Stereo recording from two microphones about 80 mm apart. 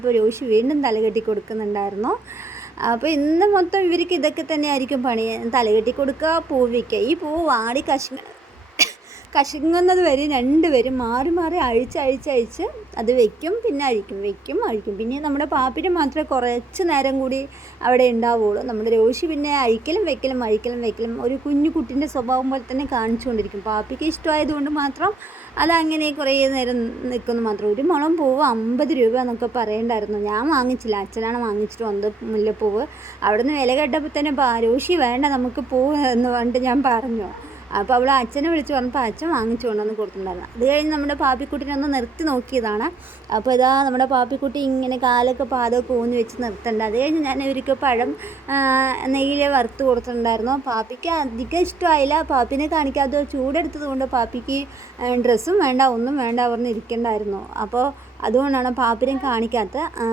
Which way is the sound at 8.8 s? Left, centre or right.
Right.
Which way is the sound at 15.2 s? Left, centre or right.
Right.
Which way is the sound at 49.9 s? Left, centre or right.
Right.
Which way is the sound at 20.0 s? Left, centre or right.
Right.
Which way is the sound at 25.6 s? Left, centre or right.
Right.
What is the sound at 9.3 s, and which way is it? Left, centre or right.
A woman's voice, right.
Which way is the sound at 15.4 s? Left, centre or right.
Right.